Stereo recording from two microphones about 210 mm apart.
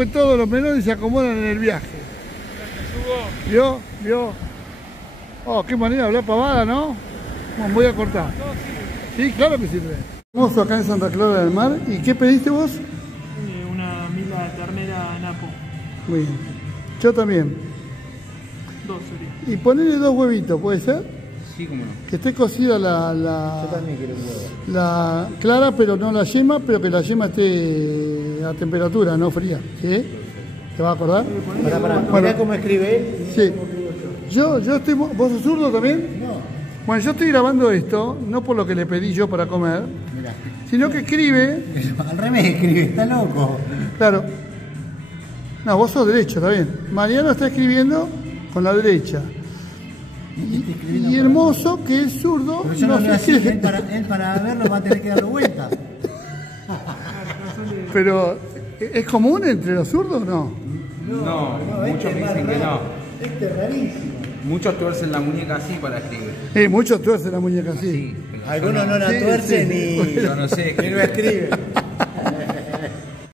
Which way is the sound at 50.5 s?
20° left (ahead or behind).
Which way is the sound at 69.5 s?
40° left (ahead or behind).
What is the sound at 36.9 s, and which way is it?
Speech, 10° left (ahead or behind).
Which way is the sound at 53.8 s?
50° left (ahead or behind).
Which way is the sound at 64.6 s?
10° left (ahead or behind).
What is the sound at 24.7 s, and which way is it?
A man's voice, 20° left (ahead or behind).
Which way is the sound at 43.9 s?
15° left (ahead or behind).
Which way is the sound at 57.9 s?
10° left (ahead or behind).